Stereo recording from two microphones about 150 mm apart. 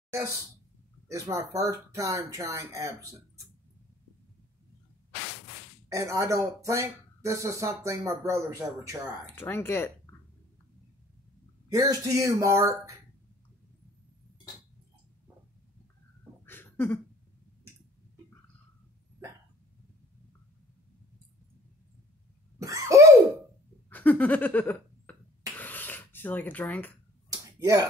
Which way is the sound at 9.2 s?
15° left (ahead or behind).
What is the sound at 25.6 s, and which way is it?
Filing, 10° left (ahead or behind).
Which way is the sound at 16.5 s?
15° left (ahead or behind).